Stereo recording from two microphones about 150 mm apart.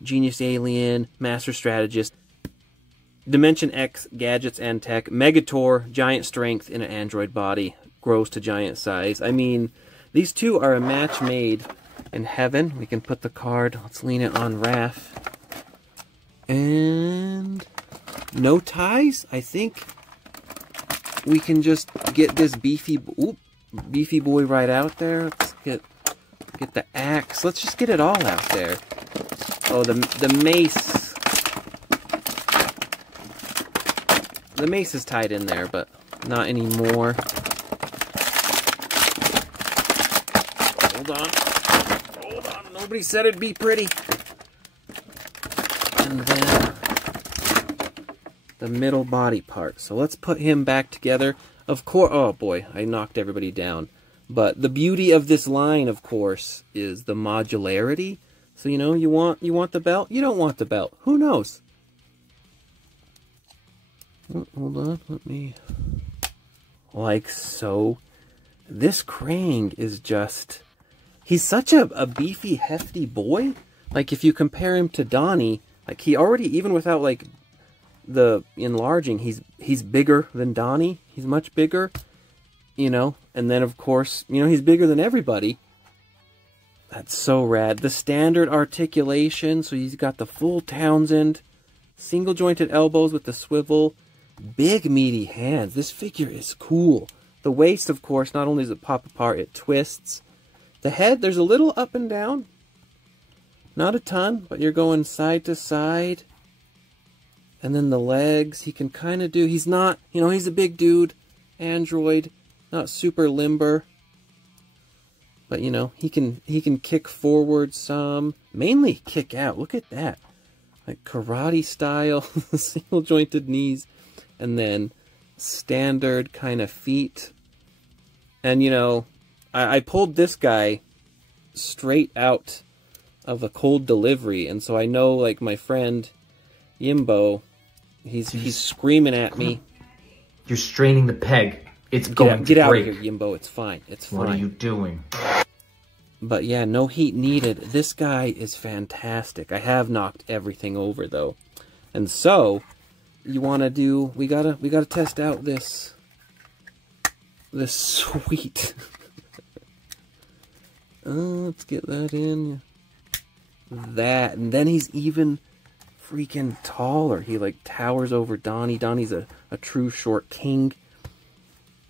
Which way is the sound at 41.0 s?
10° right (ahead or behind).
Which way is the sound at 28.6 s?
30° right (ahead or behind).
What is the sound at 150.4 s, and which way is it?
Speech, 30° right (ahead or behind).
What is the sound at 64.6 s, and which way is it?
Speech, 25° right (ahead or behind).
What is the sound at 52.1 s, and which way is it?
Speech, 10° right (ahead or behind).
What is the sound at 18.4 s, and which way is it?
Speech, 45° right (ahead or behind).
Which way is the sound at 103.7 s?
20° right (ahead or behind).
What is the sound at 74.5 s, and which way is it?
Speech, 30° right (ahead or behind).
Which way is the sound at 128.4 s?
20° right (ahead or behind).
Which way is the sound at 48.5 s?
10° right (ahead or behind).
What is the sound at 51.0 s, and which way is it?
Speech, 25° right (ahead or behind).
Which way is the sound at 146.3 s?
35° right (ahead or behind).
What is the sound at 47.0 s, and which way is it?
Crumpling, 15° right (ahead or behind).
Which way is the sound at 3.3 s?
5° right (ahead or behind).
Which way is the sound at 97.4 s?
15° right (ahead or behind).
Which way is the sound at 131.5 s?
35° right (ahead or behind).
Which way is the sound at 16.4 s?
35° right (ahead or behind).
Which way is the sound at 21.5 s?
5° left (ahead or behind).